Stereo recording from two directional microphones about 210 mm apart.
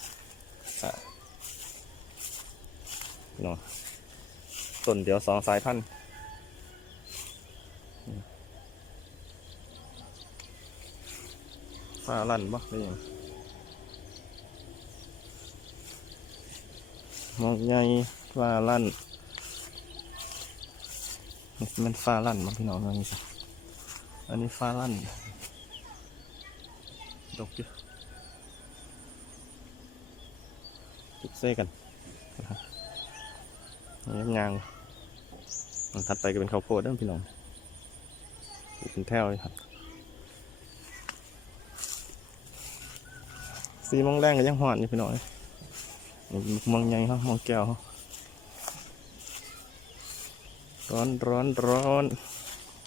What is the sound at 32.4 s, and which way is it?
Speech, 10° left (ahead or behind).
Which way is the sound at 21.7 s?
10° left (ahead or behind).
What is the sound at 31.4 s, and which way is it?
Speech, 25° left (ahead or behind).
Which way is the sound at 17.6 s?
25° left (ahead or behind).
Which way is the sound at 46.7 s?
10° left (ahead or behind).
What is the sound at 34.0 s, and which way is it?
Speech, 10° left (ahead or behind).